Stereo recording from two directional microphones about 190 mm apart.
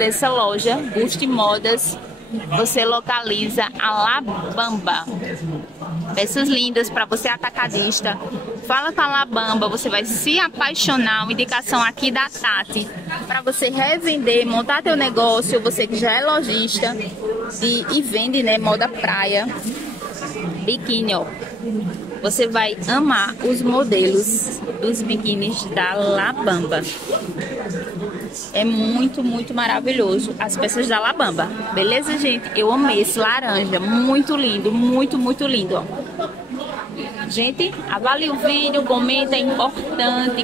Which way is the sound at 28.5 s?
10° left (ahead or behind).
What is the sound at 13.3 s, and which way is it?
A woman's voice, 20° left (ahead or behind).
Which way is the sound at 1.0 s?
25° left (ahead or behind).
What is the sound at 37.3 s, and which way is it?
Speech, 10° left (ahead or behind).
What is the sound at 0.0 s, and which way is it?
A woman's voice, 10° left (ahead or behind).